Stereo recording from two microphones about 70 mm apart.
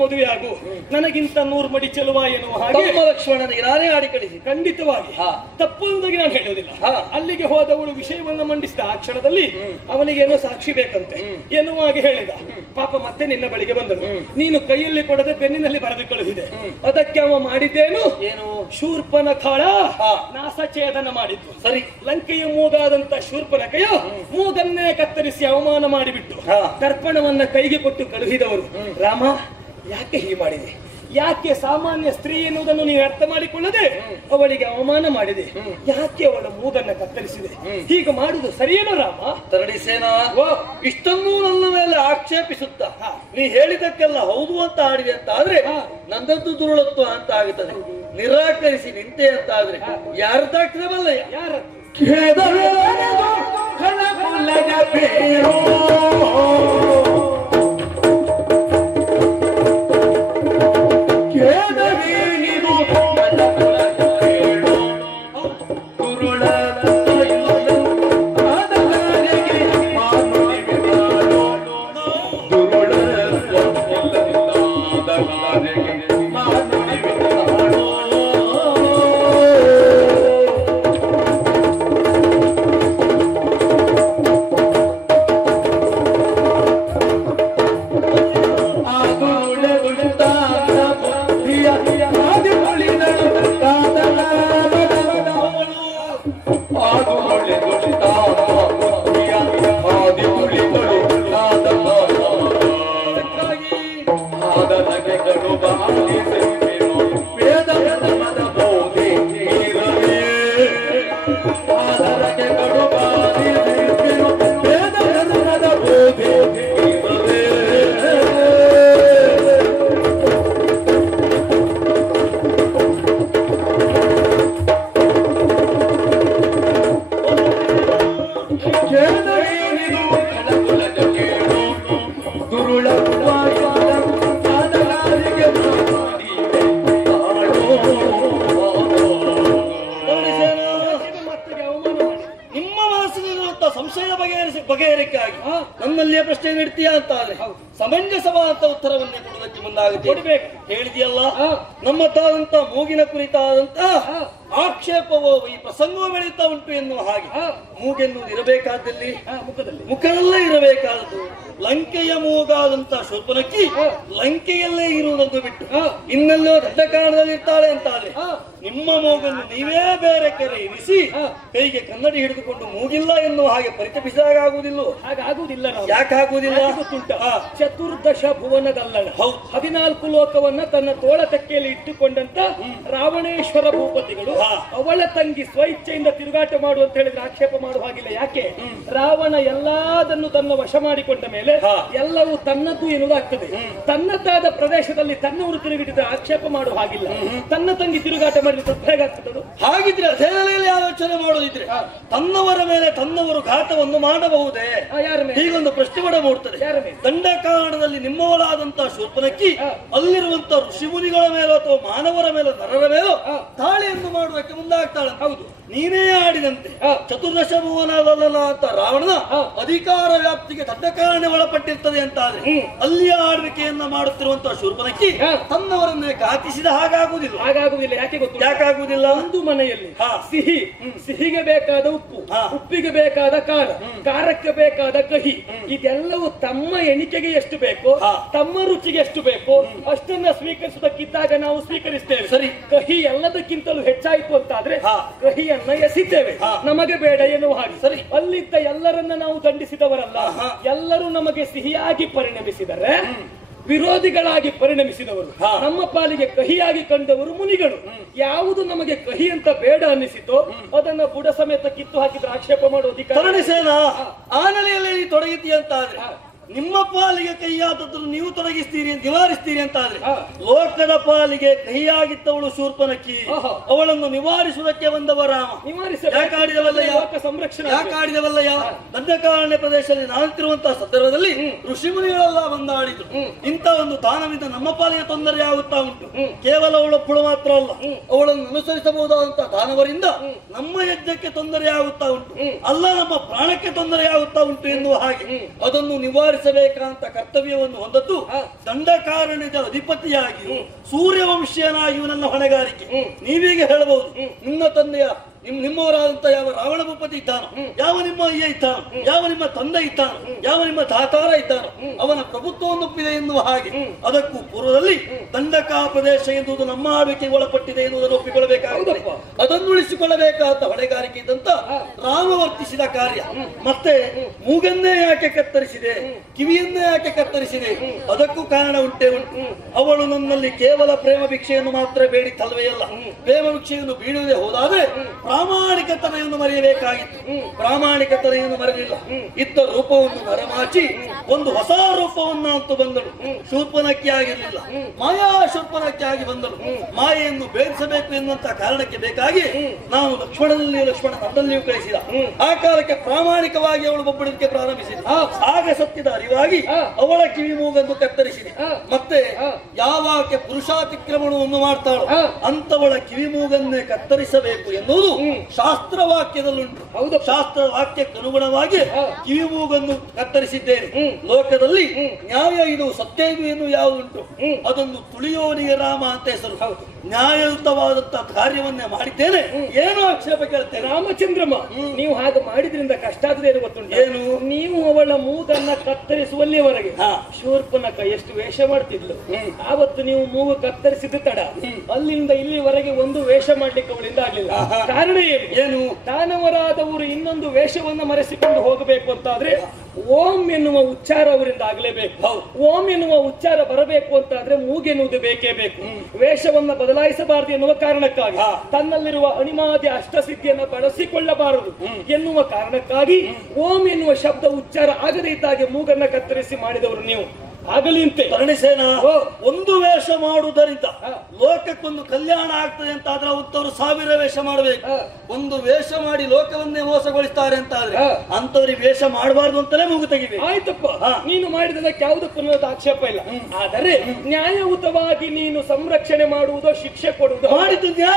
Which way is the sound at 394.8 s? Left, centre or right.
Right.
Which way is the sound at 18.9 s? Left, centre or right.
Right.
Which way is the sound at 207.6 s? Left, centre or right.
Right.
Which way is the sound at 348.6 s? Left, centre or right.
Right.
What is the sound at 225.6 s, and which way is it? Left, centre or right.
A man's voice, right.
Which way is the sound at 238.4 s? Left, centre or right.
Right.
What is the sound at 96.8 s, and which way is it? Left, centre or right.
Music, right.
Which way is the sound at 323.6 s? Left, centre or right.
Right.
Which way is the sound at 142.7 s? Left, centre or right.
Right.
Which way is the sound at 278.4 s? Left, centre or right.
Right.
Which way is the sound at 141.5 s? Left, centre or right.
Right.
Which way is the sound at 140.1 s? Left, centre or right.
Right.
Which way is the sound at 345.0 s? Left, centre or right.
Centre.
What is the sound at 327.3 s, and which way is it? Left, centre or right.
A man's voice, right.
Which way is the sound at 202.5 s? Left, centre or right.
Right.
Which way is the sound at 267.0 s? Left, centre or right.
Right.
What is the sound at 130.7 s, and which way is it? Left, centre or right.
Music, right.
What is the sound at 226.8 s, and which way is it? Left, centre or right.
A man's voice, right.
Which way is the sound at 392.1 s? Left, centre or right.
Right.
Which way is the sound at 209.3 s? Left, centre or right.
Right.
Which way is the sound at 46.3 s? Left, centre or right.
Right.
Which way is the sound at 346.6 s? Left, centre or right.
Right.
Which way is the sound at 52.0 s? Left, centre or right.
Right.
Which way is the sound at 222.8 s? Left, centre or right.
Right.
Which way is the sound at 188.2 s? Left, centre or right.
Right.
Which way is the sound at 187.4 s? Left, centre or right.
Centre.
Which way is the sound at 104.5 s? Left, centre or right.
Right.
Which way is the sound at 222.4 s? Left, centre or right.
Right.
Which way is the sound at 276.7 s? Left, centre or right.
Right.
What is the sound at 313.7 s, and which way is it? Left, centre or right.
A man's voice, right.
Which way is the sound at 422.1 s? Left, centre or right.
Right.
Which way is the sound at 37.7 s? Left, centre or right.
Right.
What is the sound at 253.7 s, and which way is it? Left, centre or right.
A man's voice, right.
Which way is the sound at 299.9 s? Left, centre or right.
Right.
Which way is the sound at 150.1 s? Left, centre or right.
Right.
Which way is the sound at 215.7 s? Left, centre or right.
Right.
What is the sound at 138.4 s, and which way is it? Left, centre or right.
Music, right.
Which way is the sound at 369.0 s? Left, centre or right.
Right.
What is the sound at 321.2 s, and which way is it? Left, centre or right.
A man's voice, right.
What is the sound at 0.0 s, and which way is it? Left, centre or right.
A man's voice, right.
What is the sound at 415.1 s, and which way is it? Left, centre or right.
A man's voice, right.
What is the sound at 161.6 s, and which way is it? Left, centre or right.
A man's voice, right.